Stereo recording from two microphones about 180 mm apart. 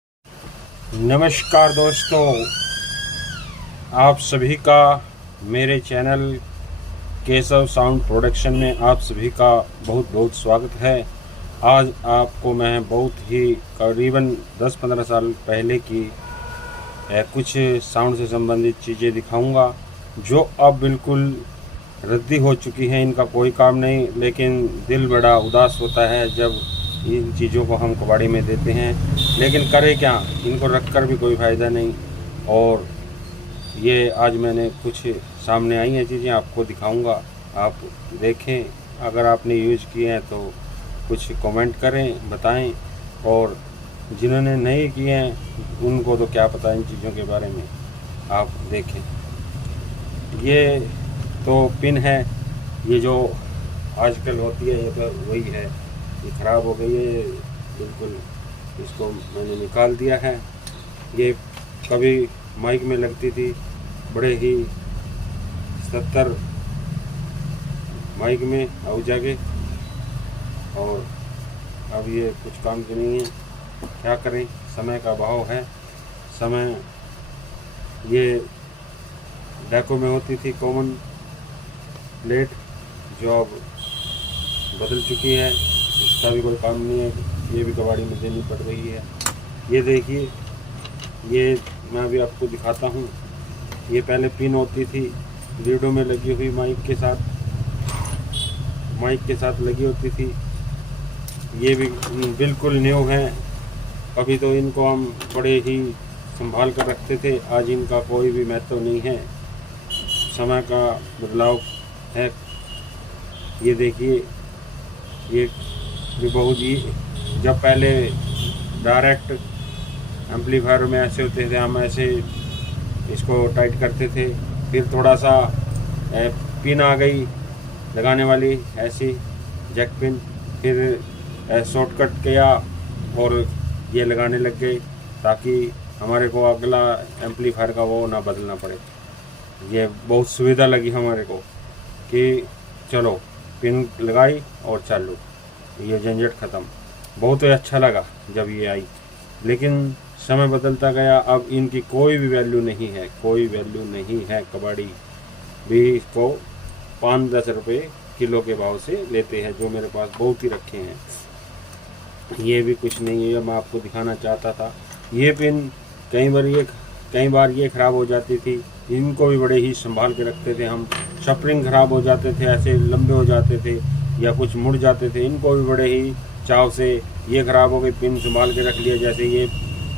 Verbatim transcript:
नमस्कार दोस्तों, आप सभी का मेरे चैनल केशव साउंड प्रोडक्शन में आप सभी का बहुत बहुत स्वागत है। आज आपको मैं बहुत ही करीबन दस पंद्रह साल पहले की कुछ साउंड से संबंधित चीज़ें दिखाऊंगा जो अब बिल्कुल रद्दी हो चुकी हैं। इनका कोई काम नहीं, लेकिन दिल बड़ा उदास होता है जब इन चीज़ों को हम कबाड़ी में देते हैं। लेकिन करें क्या, इनको रखकर भी कोई फ़ायदा नहीं। और ये आज मैंने कुछ सामने आई हैं चीज़ें आपको दिखाऊंगा, आप देखें। अगर आपने यूज़ किए हैं तो कुछ कमेंट करें, बताएं। और जिन्होंने नहीं किए हैं उनको तो क्या पता इन चीज़ों के बारे में, आप देखें। ये तो पिन है, ये जो आजकल होती है ये तो वही है। ये ख़राब हो गई है बिल्कुल, इसको मैंने निकाल दिया है। ये कभी माइक में लगती थी, बड़े ही सत्तर माइक में आउजा के, और अब ये कुछ काम की नहीं है। क्या करें, समय का अभाव है। समय ये डैको में होती थी कॉमन प्लेट, जो अब बदल चुकी है। इसका भी कोई काम नहीं है, ये भी कबाड़ी में देनी पड़ रही है। ये देखिए, ये मैं अभी आपको दिखाता हूँ। ये पहले पिन होती थी रीडो में लगी हुई, माइक के साथ माइक के साथ लगी होती थी। ये भी बिल्कुल न्यू है। अभी तो इनको हम बड़े ही संभाल कर रखते थे, आज इनका कोई भी महत्व नहीं है। समय का बदलाव है। ये देखिए, ये भी बहुत ही, जब पहले डायरेक्ट एम्पलीफायर में ऐसे होते थे, हम ऐसे इसको टाइट करते थे। फिर थोड़ा सा पिन आ गई लगाने वाली, ऐसी जैक पिन। फिर शॉर्टकट किया और ये लगाने लग गए ताकि हमारे को अगला एम्पलीफायर का वो ना बदलना पड़े। ये बहुत सुविधा लगी हमारे को कि चलो पिन लगाई और चालू, ये झंझट ख़त्म। बहुत ही अच्छा लगा जब ये आई, लेकिन समय बदलता गया। अब इनकी कोई भी वैल्यू नहीं है, कोई वैल्यू नहीं है। कबाड़ी भी इसको पाँच दस रुपये किलो के भाव से लेते हैं, जो मेरे पास बहुत ही रखे हैं। ये भी कुछ नहीं है, मैं आपको दिखाना चाहता था। ये पिन कई बार ये कई बार ये ख़राब हो जाती थी, इनको भी बड़े ही संभाल के रखते थे हम। स्प्रिंग ख़राब हो जाते थे, ऐसे लंबे हो जाते थे या कुछ मुड़ जाते थे, इनको भी बड़े ही चाव से, ये ख़राब हो गई पिन संभाल के रख लिया। जैसे ये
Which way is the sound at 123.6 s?
45° left (ahead or behind).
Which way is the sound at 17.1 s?
45° left (ahead or behind).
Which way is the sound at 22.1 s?
45° left (ahead or behind).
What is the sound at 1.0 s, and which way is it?
Speech, 50° left (ahead or behind).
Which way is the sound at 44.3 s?
50° left (ahead or behind).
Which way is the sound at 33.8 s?
45° left (ahead or behind).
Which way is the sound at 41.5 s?
40° left (ahead or behind).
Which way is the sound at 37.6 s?
45° left (ahead or behind).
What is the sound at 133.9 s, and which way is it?
Speech, 50° left (ahead or behind).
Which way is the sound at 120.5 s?
50° left (ahead or behind).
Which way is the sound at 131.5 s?
45° left (ahead or behind).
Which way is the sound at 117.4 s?
45° left (ahead or behind).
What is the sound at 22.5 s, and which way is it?
Speech, 45° left (ahead or behind).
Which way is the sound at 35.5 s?
45° left (ahead or behind).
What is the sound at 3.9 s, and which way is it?
Speech, 45° left (ahead or behind).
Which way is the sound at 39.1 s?
45° left (ahead or behind).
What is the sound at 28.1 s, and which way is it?
Speech, 45° left (ahead or behind).